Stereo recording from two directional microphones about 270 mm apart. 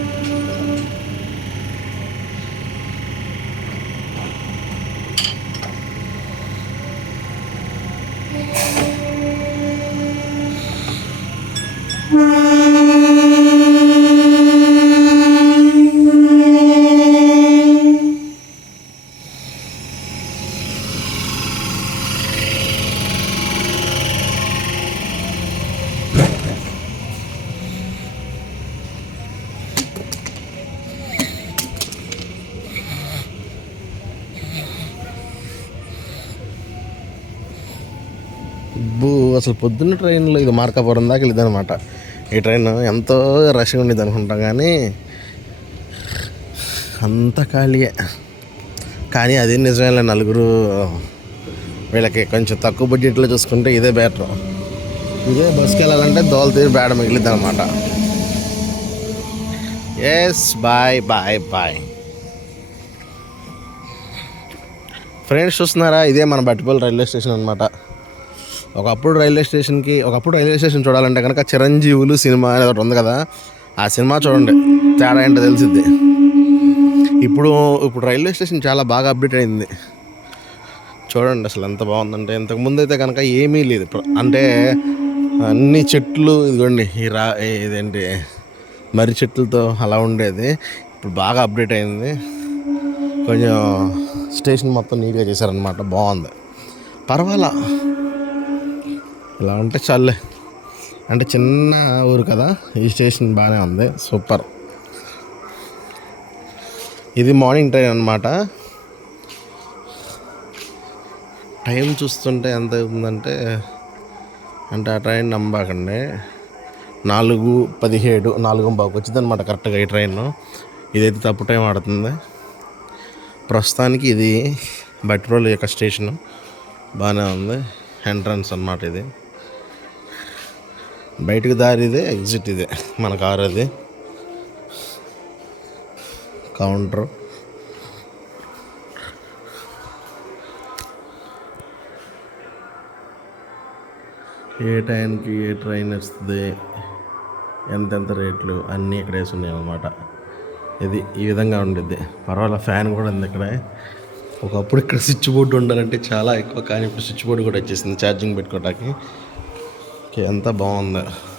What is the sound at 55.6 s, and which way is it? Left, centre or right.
Speech, left.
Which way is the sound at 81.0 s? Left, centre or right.
Centre.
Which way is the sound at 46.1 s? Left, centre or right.
Centre.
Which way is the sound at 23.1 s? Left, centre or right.
Left.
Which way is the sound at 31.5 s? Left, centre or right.
Centre.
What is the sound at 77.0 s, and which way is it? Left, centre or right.
A man's voice, centre.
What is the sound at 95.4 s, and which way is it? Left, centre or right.
Speech, centre.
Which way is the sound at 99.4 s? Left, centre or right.
Left.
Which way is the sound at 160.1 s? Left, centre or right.
Centre.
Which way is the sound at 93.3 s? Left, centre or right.
Centre.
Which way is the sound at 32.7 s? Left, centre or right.
Centre.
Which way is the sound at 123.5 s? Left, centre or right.
Centre.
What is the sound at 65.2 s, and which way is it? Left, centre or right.
A man's voice, centre.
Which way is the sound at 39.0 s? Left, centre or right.
Centre.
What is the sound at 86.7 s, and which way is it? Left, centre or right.
A man's voice, centre.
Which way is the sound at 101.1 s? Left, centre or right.
Left.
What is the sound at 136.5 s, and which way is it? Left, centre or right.
Speech, centre.